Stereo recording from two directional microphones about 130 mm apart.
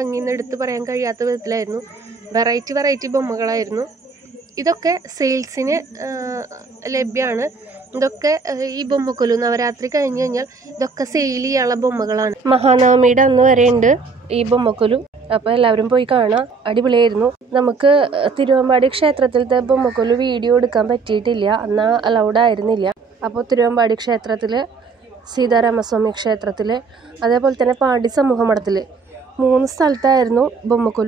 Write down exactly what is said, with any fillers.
ഭംഗിന്ന് എടുത്ത് പറയാൻ കഴിയാത്ത വിധത്തിലായിരുന്നു. Variety variety ബൊമ്മകളായിരുന്നു. ഇതൊക്കെ സെയിൽസിന് ലഭ്യമാണ്. ഇതൊക്കെ ഈ ബൊമ്മക്കൊലു നവരാത്രി കഴിഞ്ഞ് കഴിഞ്ഞാൽ ഇതൊക്കെ സെയിൽ ചെയ്യാനുള്ള ബൊമ്മകളാണ്. മഹാനവമിയുടെ അന്ന് വരെ ഉണ്ട് ഈ ബൊമ്മക്കൊലു. അപ്പോൾ എല്ലാവരും പോയി കാണാം, അടിപൊളിയായിരുന്നു. നമുക്ക് തിരുവമ്പാടി ക്ഷേത്രത്തിലത്തെ ബൊമ്മക്കൊലു വീഡിയോ എടുക്കാൻ പറ്റിയിട്ടില്ല, എന്നാൽ അലൗഡ് ആയിരുന്നില്ല. അപ്പോൾ തിരുവമ്പാടി ക്ഷേത്രത്തിൽ, സീതാരാമസ്വാമി ക്ഷേത്രത്തിൽ, അതേപോലെ തന്നെ പാണ്ടി സമൂഹ മഠത്തിൽ മൂന്ന് സ്ഥലത്തായിരുന്നു ബൊമ്മക്കൊലു.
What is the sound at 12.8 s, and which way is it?
A woman's voice, 70° right (ahead or behind).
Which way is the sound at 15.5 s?
45° right (ahead or behind).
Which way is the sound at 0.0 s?
25° right (ahead or behind).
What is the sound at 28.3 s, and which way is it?
Speech, 20° right (ahead or behind).